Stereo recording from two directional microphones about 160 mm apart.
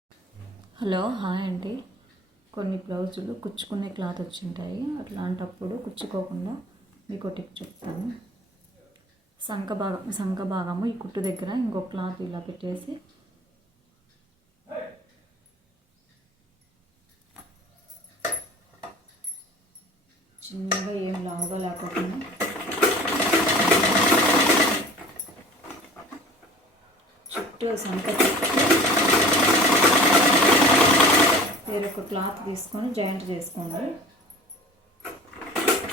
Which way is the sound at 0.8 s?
30° right (ahead or behind).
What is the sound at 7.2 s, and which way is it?
A woman's voice, 30° right (ahead or behind).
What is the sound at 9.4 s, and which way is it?
A woman's voice, 30° right (ahead or behind).